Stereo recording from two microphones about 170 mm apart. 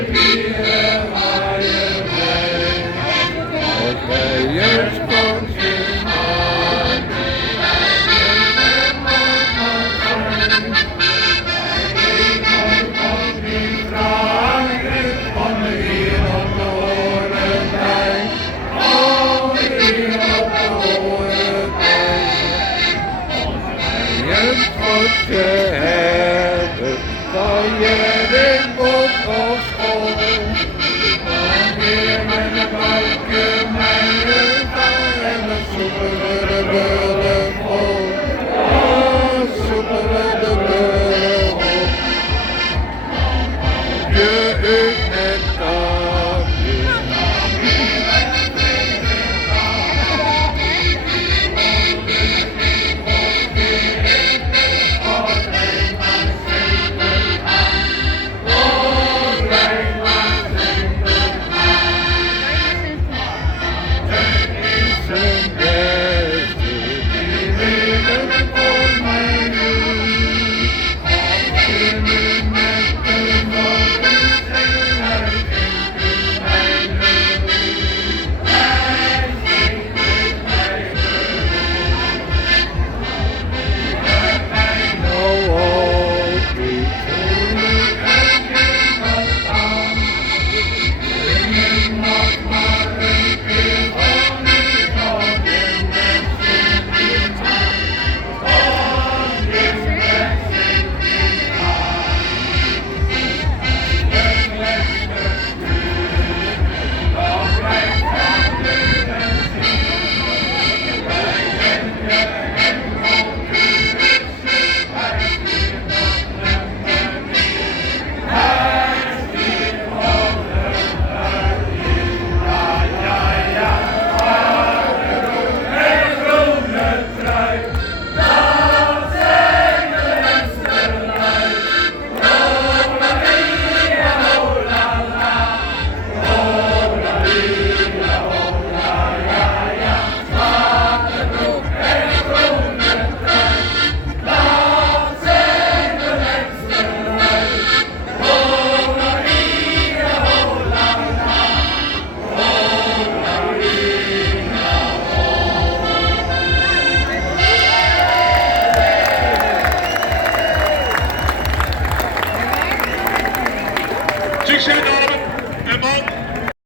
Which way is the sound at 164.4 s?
90° right.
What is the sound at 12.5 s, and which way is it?
Music, 20° right (ahead or behind).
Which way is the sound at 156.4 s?
40° right (ahead or behind).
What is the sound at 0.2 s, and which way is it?
Music, 85° right.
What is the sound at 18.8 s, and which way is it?
Music, 25° right (ahead or behind).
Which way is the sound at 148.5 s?
10° right (ahead or behind).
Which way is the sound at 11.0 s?
40° right (ahead or behind).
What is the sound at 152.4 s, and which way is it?
Music, 35° right (ahead or behind).